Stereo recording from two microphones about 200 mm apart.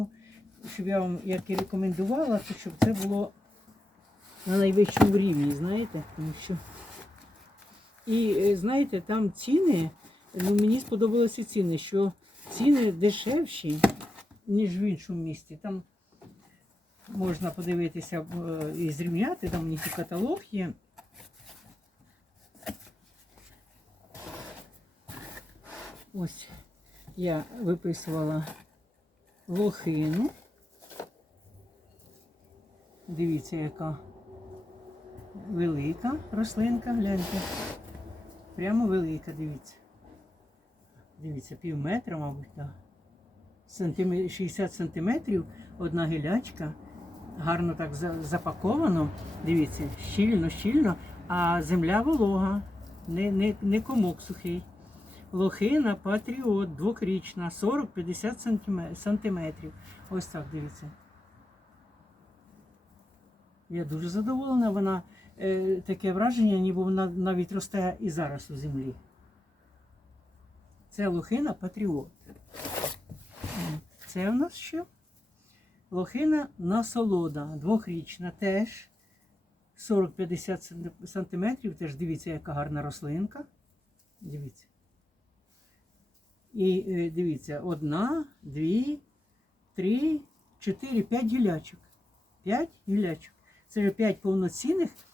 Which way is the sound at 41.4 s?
15° right (ahead or behind).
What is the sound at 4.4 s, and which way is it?
Speech, 20° right (ahead or behind).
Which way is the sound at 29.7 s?
20° right (ahead or behind).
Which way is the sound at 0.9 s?
15° right (ahead or behind).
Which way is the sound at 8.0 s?
25° right (ahead or behind).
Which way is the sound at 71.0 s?
10° right (ahead or behind).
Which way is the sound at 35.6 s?
15° right (ahead or behind).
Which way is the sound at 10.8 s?
25° right (ahead or behind).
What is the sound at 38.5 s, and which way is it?
Speech, 15° right (ahead or behind).